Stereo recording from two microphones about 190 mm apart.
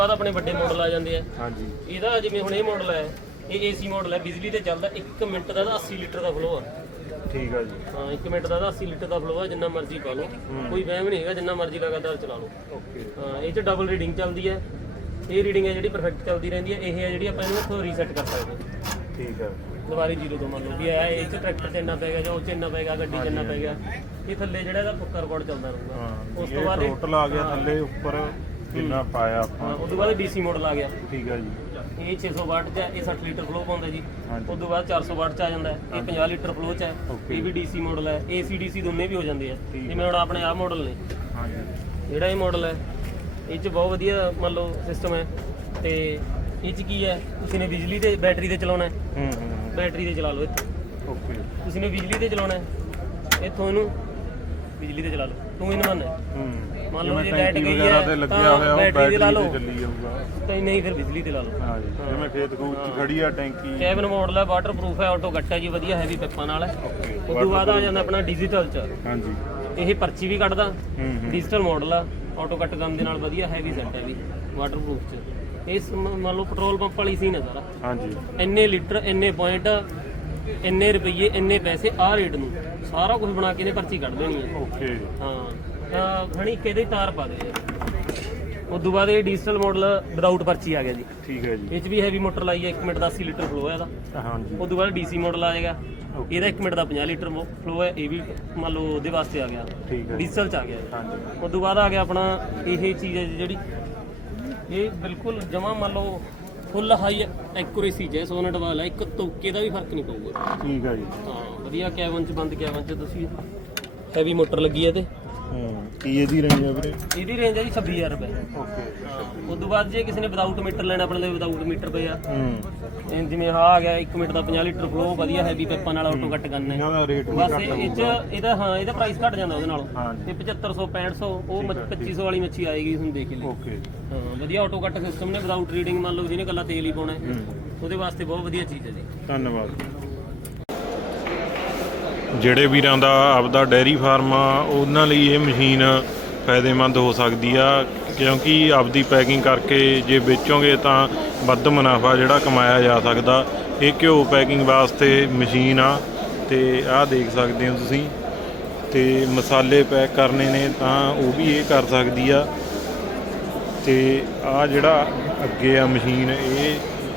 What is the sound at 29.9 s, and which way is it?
Speech, 15° right (ahead or behind).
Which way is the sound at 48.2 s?
15° right (ahead or behind).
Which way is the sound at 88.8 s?
10° right (ahead or behind).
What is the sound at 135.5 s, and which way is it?
Speech, 10° right (ahead or behind).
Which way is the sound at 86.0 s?
15° right (ahead or behind).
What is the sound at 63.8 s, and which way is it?
Speech, 5° right (ahead or behind).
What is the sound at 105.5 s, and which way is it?
Speech, 5° right (ahead or behind).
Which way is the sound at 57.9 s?
25° left (ahead or behind).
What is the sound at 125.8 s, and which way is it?
Speech, 15° right (ahead or behind).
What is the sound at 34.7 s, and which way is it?
Speech, 10° right (ahead or behind).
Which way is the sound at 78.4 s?
20° right (ahead or behind).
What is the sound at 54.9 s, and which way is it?
A man's voice, 10° right (ahead or behind).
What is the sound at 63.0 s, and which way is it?
A man's voice, 20° left (ahead or behind).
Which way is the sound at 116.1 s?
45° left (ahead or behind).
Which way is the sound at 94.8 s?
5° right (ahead or behind).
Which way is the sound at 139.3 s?
60° left (ahead or behind).